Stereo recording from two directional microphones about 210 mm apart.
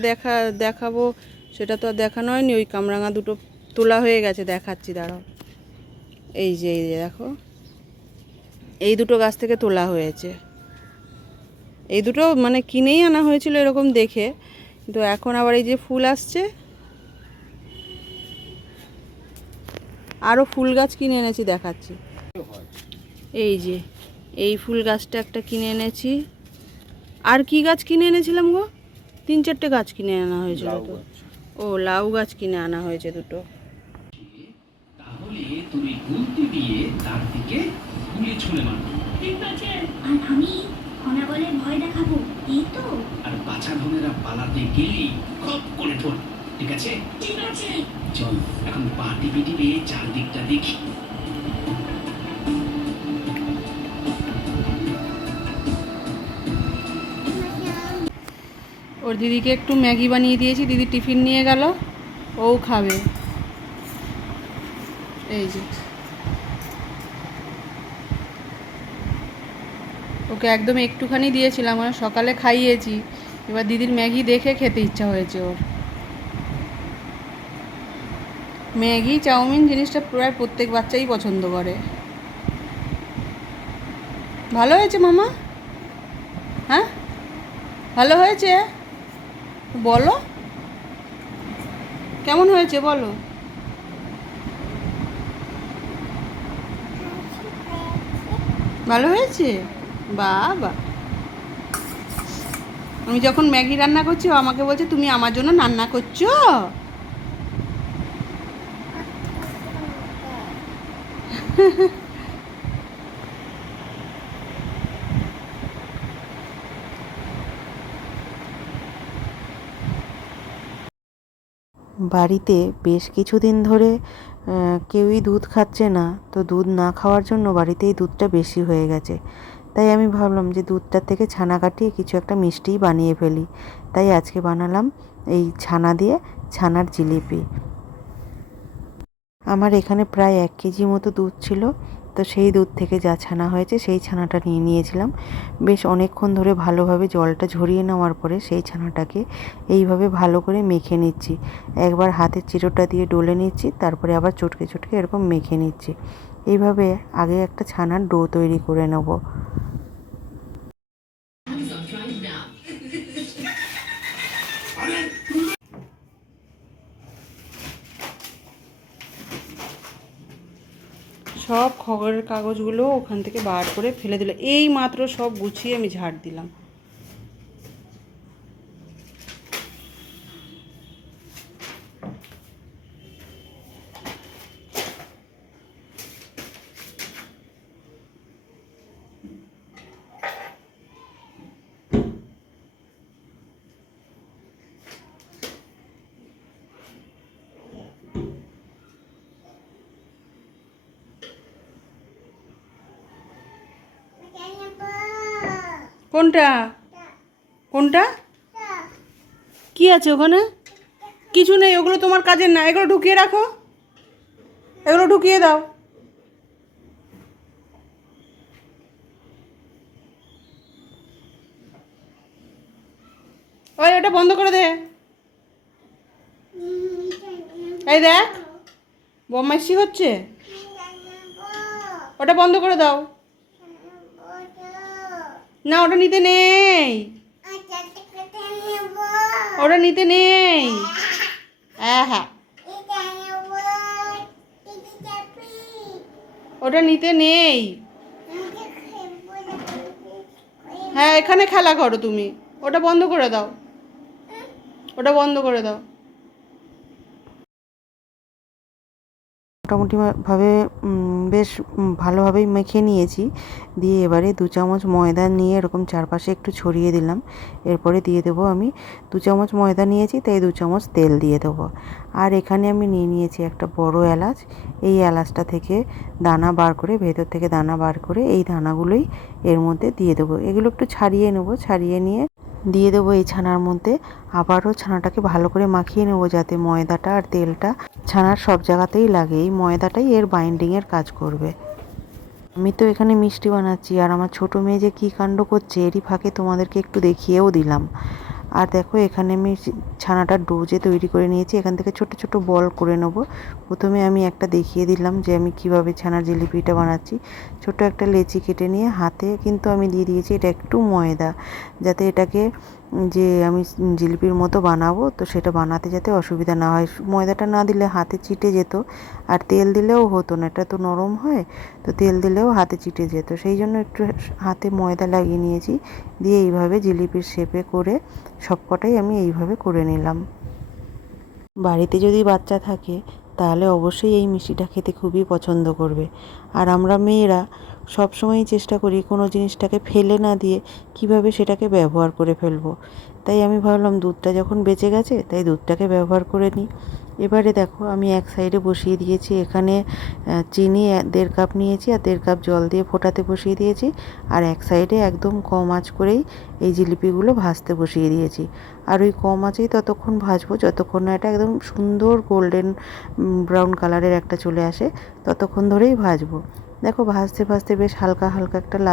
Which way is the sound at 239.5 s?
Centre (ahead or behind).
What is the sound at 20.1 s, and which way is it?
Speech, 15° left (ahead or behind).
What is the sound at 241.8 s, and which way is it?
A woman's voice, 5° left (ahead or behind).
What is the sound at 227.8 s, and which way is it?
A woman's voice, 5° left (ahead or behind).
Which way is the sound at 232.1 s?
5° left (ahead or behind).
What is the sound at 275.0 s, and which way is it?
A woman's voice, 15° left (ahead or behind).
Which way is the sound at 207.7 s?
10° right (ahead or behind).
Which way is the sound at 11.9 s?
5° left (ahead or behind).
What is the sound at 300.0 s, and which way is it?
Speech, centre (ahead or behind).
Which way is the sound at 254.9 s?
Centre (ahead or behind).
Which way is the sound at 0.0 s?
5° left (ahead or behind).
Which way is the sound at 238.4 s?
15° right (ahead or behind).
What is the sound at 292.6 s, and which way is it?
Speech, 5° left (ahead or behind).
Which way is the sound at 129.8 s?
Centre (ahead or behind).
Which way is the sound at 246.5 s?
5° left (ahead or behind).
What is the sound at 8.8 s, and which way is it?
Speech, centre (ahead or behind).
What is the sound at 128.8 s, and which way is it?
Speech, 15° left (ahead or behind).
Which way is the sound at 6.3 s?
Centre (ahead or behind).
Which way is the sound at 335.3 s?
5° left (ahead or behind).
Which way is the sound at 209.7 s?
30° right (ahead or behind).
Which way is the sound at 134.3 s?
Centre (ahead or behind).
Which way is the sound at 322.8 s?
5° right (ahead or behind).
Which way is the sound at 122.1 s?
5° left (ahead or behind).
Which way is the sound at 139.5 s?
10° left (ahead or behind).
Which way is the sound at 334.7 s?
40° left (ahead or behind).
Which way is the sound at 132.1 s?
Centre (ahead or behind).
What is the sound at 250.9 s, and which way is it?
A woman's voice, 5° left (ahead or behind).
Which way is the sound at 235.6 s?
5° left (ahead or behind).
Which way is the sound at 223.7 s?
10° left (ahead or behind).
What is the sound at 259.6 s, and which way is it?
Speech, 5° left (ahead or behind).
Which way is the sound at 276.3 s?
Centre (ahead or behind).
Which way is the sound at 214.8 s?
10° right (ahead or behind).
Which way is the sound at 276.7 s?
5° left (ahead or behind).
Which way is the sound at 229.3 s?
5° left (ahead or behind).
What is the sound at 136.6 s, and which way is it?
Speech, 15° left (ahead or behind).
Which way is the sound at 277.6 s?
Centre (ahead or behind).